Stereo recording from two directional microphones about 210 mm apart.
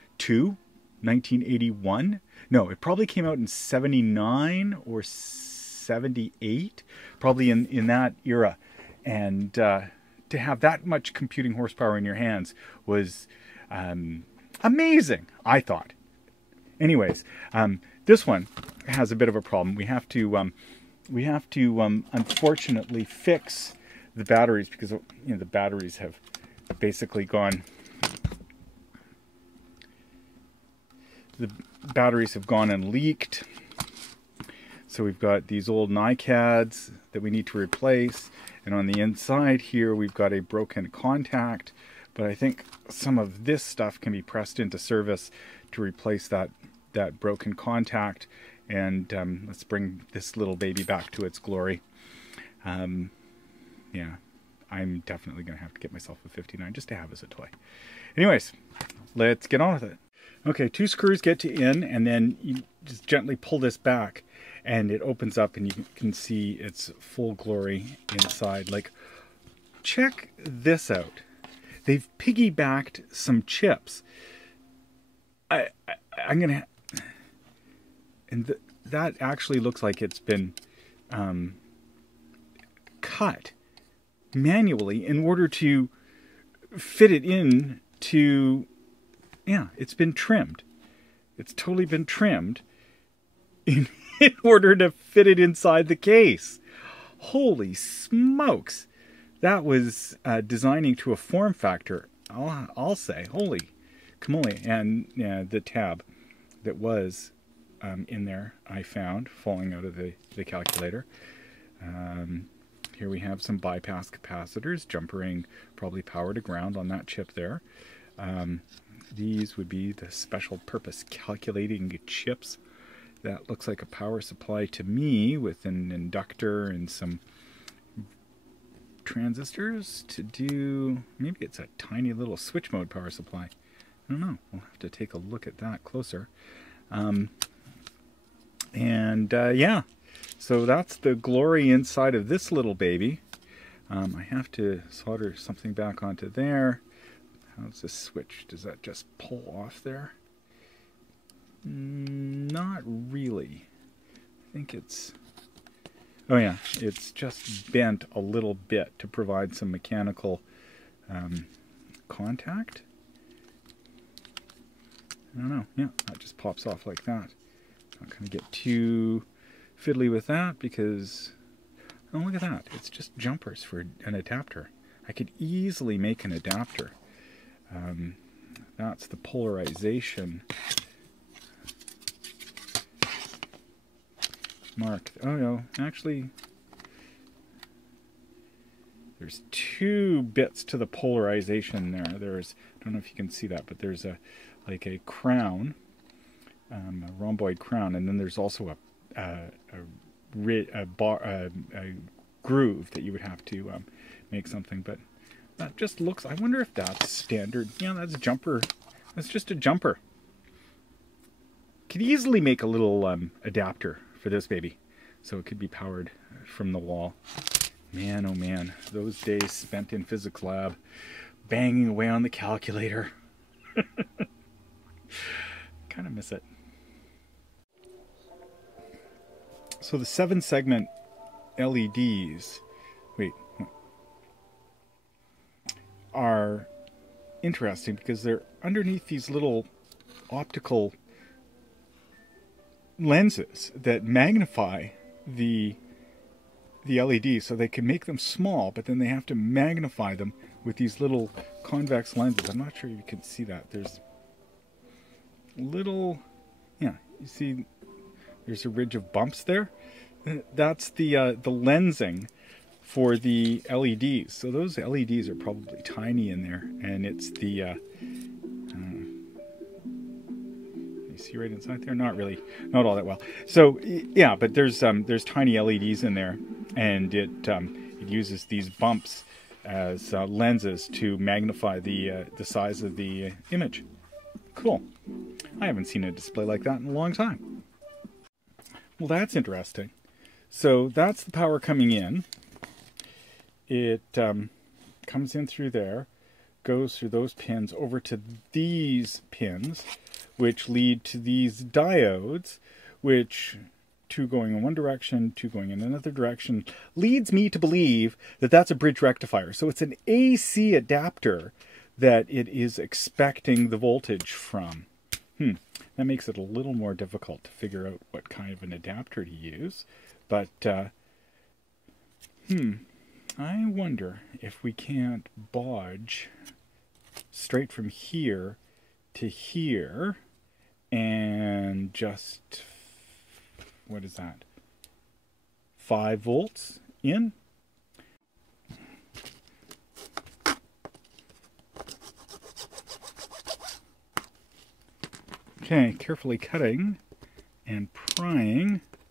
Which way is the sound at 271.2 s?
Centre (ahead or behind).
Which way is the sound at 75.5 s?
Centre (ahead or behind).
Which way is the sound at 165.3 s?
5° left (ahead or behind).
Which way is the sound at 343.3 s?
25° right (ahead or behind).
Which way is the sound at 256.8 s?
Centre (ahead or behind).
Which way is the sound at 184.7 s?
Centre (ahead or behind).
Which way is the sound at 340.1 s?
20° right (ahead or behind).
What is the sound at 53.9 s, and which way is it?
Speech, centre (ahead or behind).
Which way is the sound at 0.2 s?
Centre (ahead or behind).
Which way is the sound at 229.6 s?
Centre (ahead or behind).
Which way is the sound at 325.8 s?
5° left (ahead or behind).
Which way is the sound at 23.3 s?
Centre (ahead or behind).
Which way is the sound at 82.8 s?
Centre (ahead or behind).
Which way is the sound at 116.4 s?
Centre (ahead or behind).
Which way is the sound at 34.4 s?
5° left (ahead or behind).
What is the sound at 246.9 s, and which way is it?
Speech, centre (ahead or behind).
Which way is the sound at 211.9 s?
5° left (ahead or behind).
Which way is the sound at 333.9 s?
10° left (ahead or behind).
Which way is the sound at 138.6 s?
Centre (ahead or behind).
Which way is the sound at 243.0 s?
Centre (ahead or behind).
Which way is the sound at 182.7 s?
25° right (ahead or behind).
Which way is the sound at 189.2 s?
5° left (ahead or behind).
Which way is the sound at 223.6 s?
Centre (ahead or behind).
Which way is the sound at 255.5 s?
Centre (ahead or behind).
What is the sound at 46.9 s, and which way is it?
Speech, centre (ahead or behind).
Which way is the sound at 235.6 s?
Centre (ahead or behind).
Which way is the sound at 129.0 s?
5° right (ahead or behind).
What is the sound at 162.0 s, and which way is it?
Speech, 5° left (ahead or behind).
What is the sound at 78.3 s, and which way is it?
Speech, centre (ahead or behind).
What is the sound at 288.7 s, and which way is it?
Speech, centre (ahead or behind).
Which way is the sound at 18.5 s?
20° right (ahead or behind).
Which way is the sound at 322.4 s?
5° left (ahead or behind).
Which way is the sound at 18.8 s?
Centre (ahead or behind).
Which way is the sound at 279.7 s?
5° left (ahead or behind).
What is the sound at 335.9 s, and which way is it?
Speech, 10° left (ahead or behind).